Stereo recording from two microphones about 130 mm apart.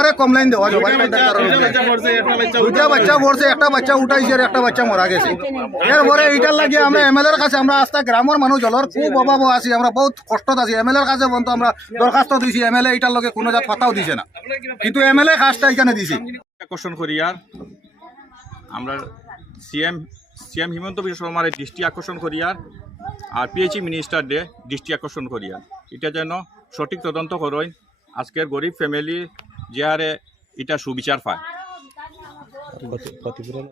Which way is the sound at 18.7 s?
Centre (ahead or behind).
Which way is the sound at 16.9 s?
Centre (ahead or behind).